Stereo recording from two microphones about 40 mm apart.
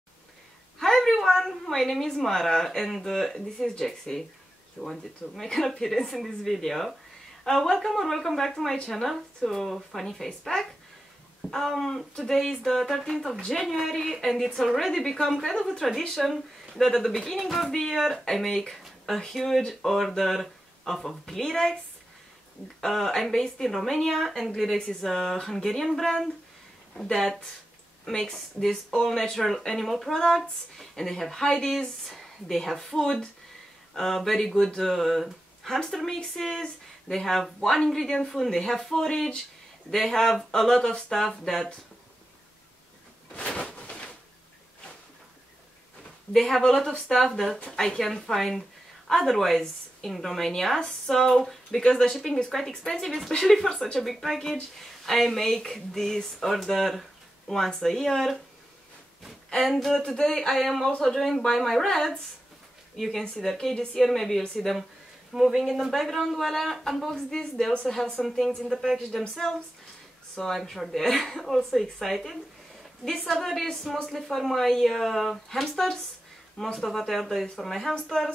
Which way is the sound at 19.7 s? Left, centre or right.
Centre.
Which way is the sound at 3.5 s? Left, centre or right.
Centre.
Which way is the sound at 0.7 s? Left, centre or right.
Centre.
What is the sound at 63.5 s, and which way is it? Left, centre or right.
Speech, centre.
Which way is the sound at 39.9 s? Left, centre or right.
Centre.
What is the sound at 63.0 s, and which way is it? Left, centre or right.
Speech, centre.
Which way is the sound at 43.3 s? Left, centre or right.
Left.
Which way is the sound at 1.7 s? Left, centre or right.
Centre.